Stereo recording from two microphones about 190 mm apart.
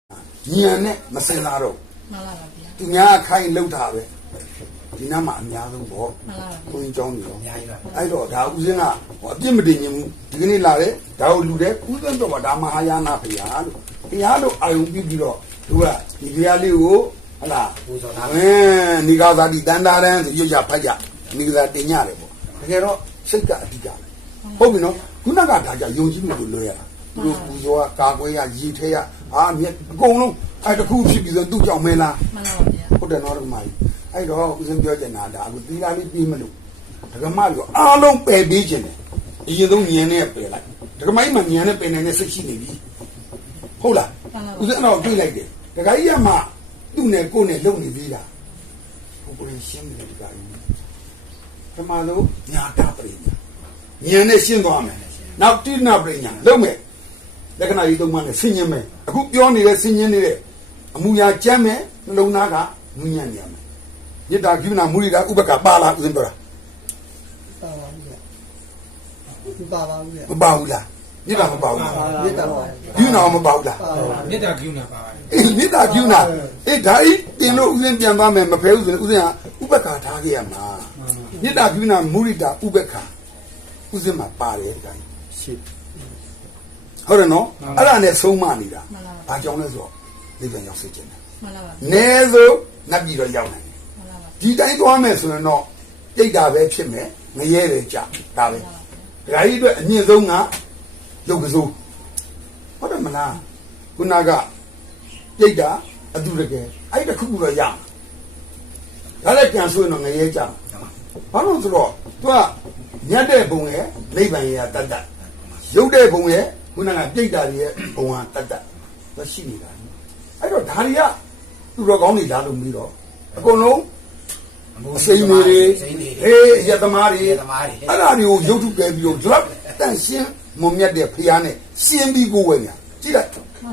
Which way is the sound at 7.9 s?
15° left (ahead or behind).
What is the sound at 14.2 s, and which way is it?
Speech, 10° left (ahead or behind).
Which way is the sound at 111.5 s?
20° left (ahead or behind).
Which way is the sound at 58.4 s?
15° left (ahead or behind).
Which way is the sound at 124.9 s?
15° left (ahead or behind).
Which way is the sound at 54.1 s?
50° left (ahead or behind).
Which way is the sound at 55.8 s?
25° left (ahead or behind).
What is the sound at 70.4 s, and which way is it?
Speech, 15° left (ahead or behind).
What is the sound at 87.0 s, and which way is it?
Speech, 20° left (ahead or behind).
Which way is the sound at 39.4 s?
35° left (ahead or behind).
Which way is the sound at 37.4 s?
15° left (ahead or behind).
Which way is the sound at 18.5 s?
15° left (ahead or behind).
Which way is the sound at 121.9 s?
15° left (ahead or behind).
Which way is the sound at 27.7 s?
20° left (ahead or behind).